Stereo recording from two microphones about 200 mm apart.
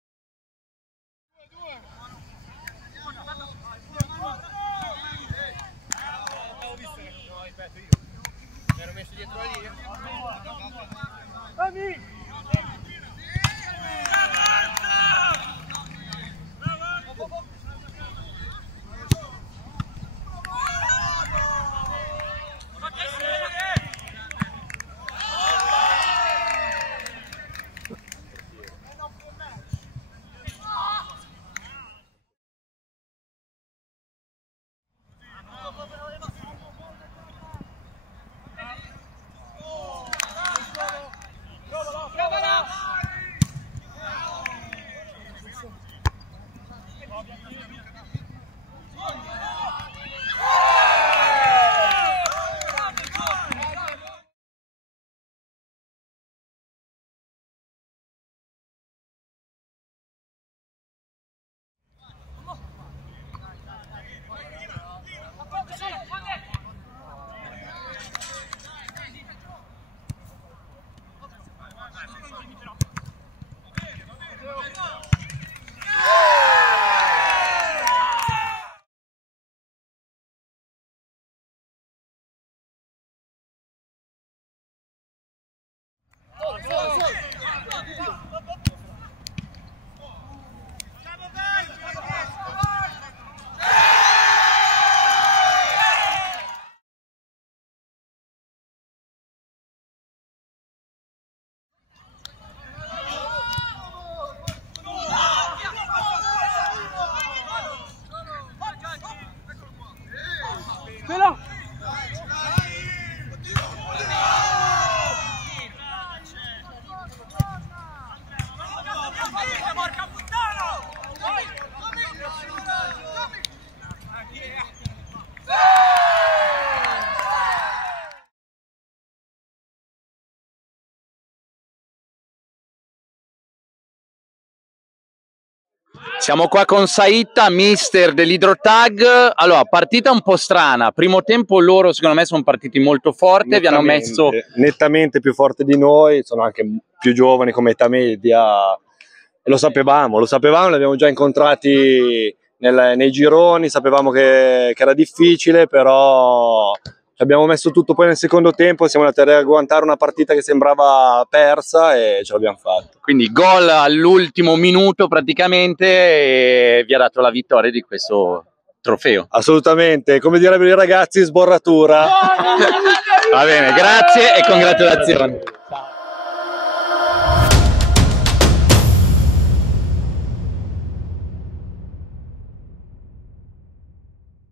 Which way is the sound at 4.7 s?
45° left (ahead or behind).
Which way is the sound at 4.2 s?
30° left (ahead or behind).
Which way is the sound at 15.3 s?
45° left (ahead or behind).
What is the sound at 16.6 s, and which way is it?
Vehicle, 60° left (ahead or behind).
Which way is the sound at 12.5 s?
40° left (ahead or behind).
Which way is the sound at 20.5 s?
30° left (ahead or behind).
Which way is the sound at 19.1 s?
Centre (ahead or behind).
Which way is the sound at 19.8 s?
Centre (ahead or behind).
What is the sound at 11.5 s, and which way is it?
Speech, 5° right (ahead or behind).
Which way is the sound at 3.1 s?
15° left (ahead or behind).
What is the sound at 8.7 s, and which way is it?
Speech, 55° right (ahead or behind).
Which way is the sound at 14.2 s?
55° left (ahead or behind).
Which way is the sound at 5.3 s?
35° left (ahead or behind).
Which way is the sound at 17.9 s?
60° right (ahead or behind).